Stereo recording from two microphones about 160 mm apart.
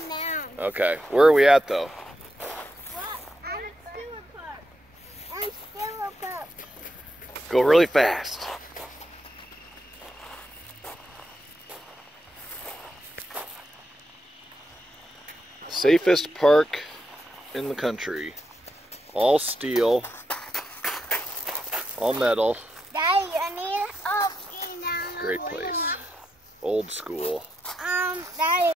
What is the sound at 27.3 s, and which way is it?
Babbling, 5° right (ahead or behind).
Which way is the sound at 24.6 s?
75° left (ahead or behind).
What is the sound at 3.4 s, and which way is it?
Child singing, 80° right.